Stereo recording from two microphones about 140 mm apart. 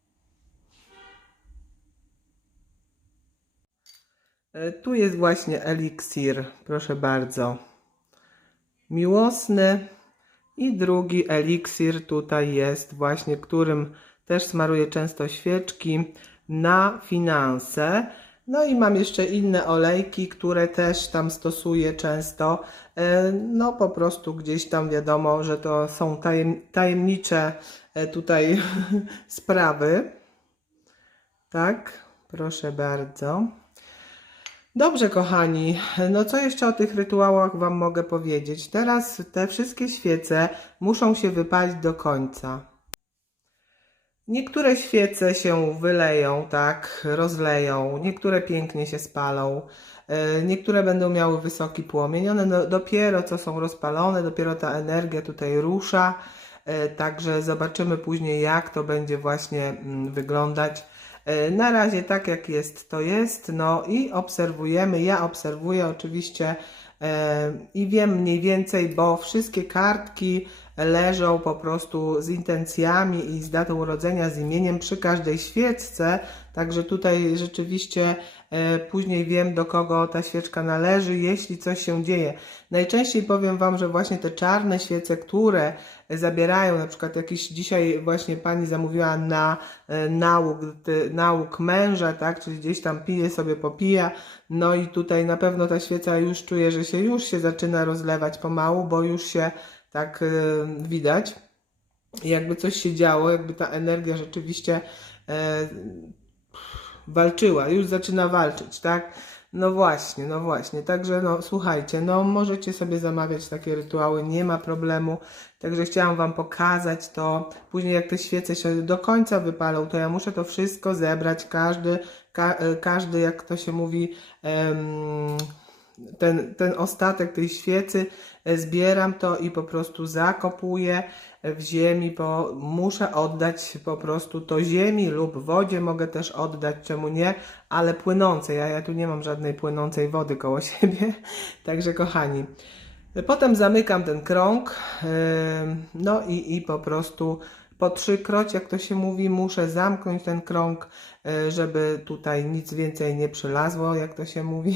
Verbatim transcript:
Tu jest właśnie eliksir, proszę bardzo, miłosny. I drugi eliksir tutaj jest właśnie, którym też smaruję często świeczki, na finanse. No i mam jeszcze inne olejki, które też tam stosuję często. No po prostu gdzieś tam wiadomo, że to są tajem, tajemnicze tutaj sprawy. Tak, proszę bardzo. Dobrze, kochani, no co jeszcze o tych rytuałach Wam mogę powiedzieć? Teraz te wszystkie świece muszą się wypalić do końca. Niektóre świece się wyleją, tak, rozleją, niektóre pięknie się spalą, niektóre będą miały wysoki płomień. One no, dopiero co są rozpalone, dopiero ta energia tutaj rusza, także zobaczymy później, jak to będzie właśnie wyglądać. Na razie tak jak jest, to jest, no i obserwujemy, ja obserwuję oczywiście e, i wiem mniej więcej, bo wszystkie kartki leżą po prostu z intencjami i z datą urodzenia, z imieniem przy każdej świeczce, także tutaj rzeczywiście e, później wiem, do kogo ta świeczka należy, jeśli coś się dzieje. Najczęściej powiem Wam, że właśnie te czarne świece, które zabierają, na przykład jakiś dzisiaj właśnie pani zamówiła na e, nauk, ty, nauk męża, tak, czyli gdzieś tam pije sobie, popija, no i tutaj na pewno ta świeca już czuje, że się już się zaczyna rozlewać pomału, bo już się tak y, widać, jakby coś się działo, jakby ta energia rzeczywiście y, walczyła, już zaczyna walczyć, tak? No właśnie, no właśnie, także no słuchajcie, no możecie sobie zamawiać takie rytuały, nie ma problemu, także chciałam Wam pokazać to, później jak te świece się do końca wypalą, to ja muszę to wszystko zebrać, każdy, ka każdy jak to się mówi, em, Ten, ten ostatek tej świecy, zbieram to i po prostu zakopuję w ziemi, bo muszę oddać po prostu to ziemi lub wodzie, mogę też oddać, czemu nie, ale płynącej, ja, ja tu nie mam żadnej płynącej wody koło siebie, także kochani, potem zamykam ten krąg, no i, i po prostu po trzykroć, jak to się mówi, muszę zamknąć ten krąg, żeby tutaj nic więcej nie przylazło, jak to się mówi.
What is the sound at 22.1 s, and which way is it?
Speech, 20° left (ahead or behind).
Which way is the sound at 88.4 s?
40° left (ahead or behind).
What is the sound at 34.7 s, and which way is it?
Speech, 35° left (ahead or behind).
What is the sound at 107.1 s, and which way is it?
Speech, 50° left (ahead or behind).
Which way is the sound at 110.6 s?
25° left (ahead or behind).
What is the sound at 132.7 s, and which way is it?
A man's voice, 25° left (ahead or behind).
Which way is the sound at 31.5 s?
20° left (ahead or behind).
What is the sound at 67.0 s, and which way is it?
Speech, 25° left (ahead or behind).